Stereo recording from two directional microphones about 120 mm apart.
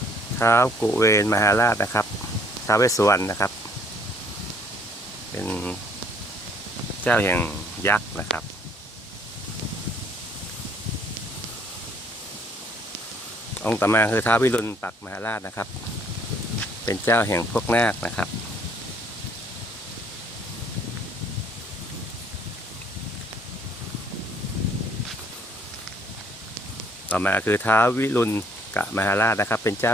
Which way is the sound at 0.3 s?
20° left (ahead or behind).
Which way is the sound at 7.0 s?
15° left (ahead or behind).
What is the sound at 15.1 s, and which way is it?
Speech, 20° left (ahead or behind).